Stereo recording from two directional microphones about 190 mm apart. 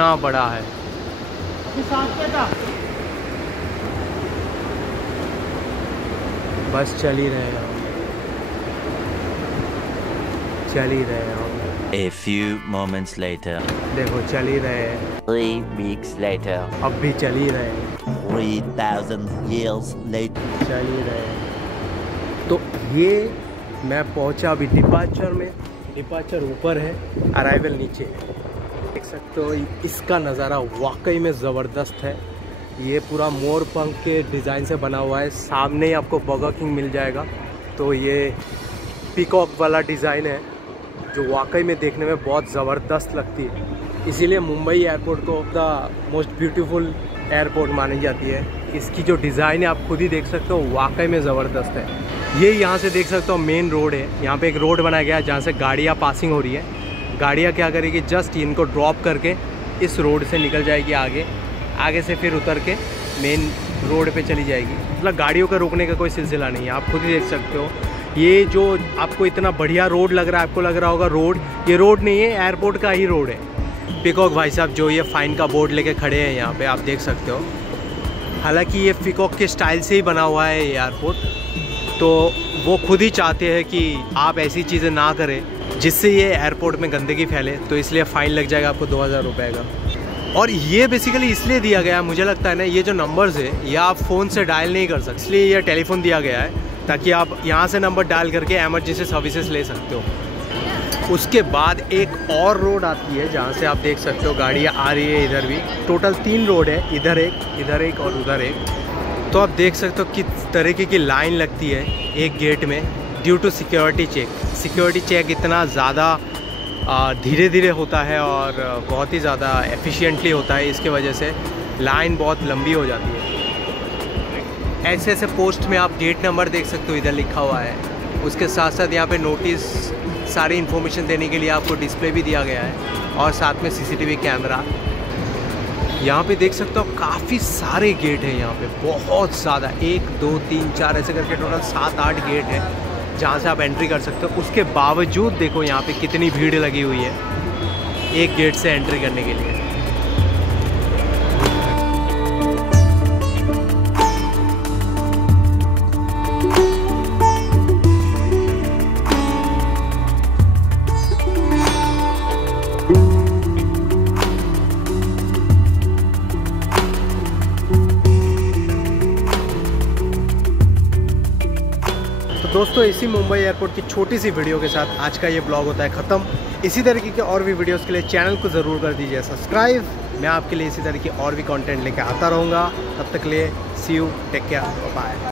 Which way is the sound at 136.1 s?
Centre (ahead or behind).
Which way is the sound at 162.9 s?
Centre (ahead or behind).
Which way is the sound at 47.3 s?
20° right (ahead or behind).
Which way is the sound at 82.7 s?
Centre (ahead or behind).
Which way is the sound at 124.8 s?
Centre (ahead or behind).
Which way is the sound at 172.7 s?
5° right (ahead or behind).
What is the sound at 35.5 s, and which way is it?
Speech, 10° right (ahead or behind).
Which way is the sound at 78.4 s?
15° left (ahead or behind).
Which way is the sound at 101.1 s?
5° left (ahead or behind).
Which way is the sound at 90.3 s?
5° left (ahead or behind).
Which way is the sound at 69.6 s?
Centre (ahead or behind).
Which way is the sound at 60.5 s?
Centre (ahead or behind).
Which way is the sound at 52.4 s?
Centre (ahead or behind).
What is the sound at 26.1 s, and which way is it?
Speech, 30° right (ahead or behind).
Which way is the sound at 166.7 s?
Centre (ahead or behind).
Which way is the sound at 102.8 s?
15° right (ahead or behind).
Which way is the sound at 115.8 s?
Centre (ahead or behind).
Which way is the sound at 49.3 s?
5° right (ahead or behind).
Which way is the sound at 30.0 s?
25° right (ahead or behind).